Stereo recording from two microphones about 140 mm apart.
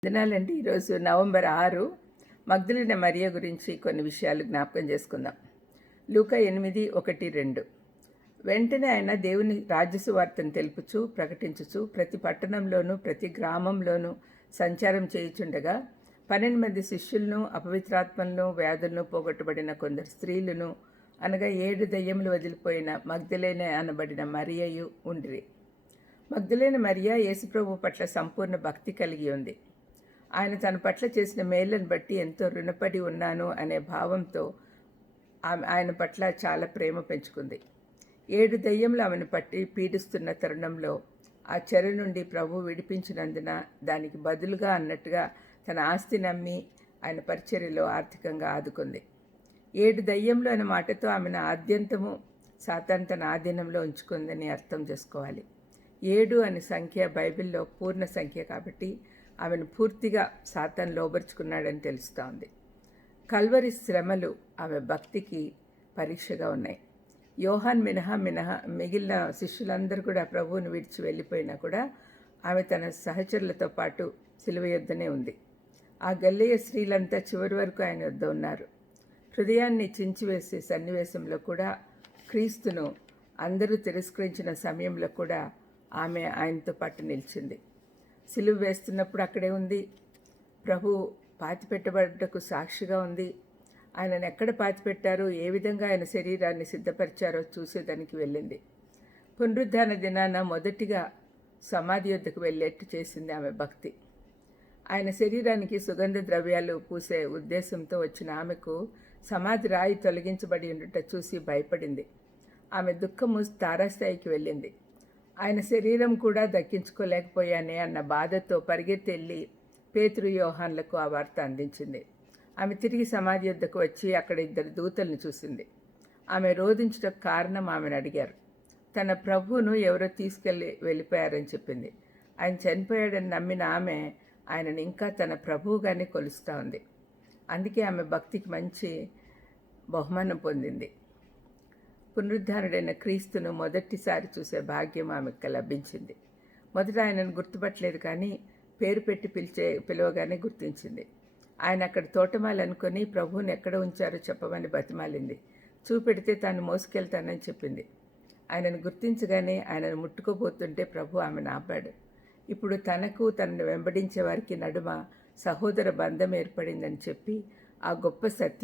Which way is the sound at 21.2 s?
20° left (ahead or behind).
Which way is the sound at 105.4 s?
15° left (ahead or behind).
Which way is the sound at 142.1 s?
15° left (ahead or behind).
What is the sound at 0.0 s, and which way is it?
Speech, 15° left (ahead or behind).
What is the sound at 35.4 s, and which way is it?
Speech, 15° left (ahead or behind).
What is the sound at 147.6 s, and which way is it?
Speech, 15° left (ahead or behind).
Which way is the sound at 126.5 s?
15° left (ahead or behind).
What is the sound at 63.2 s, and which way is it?
Speech, 20° left (ahead or behind).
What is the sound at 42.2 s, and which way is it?
Speech, 20° left (ahead or behind).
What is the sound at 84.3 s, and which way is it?
Speech, 20° left (ahead or behind).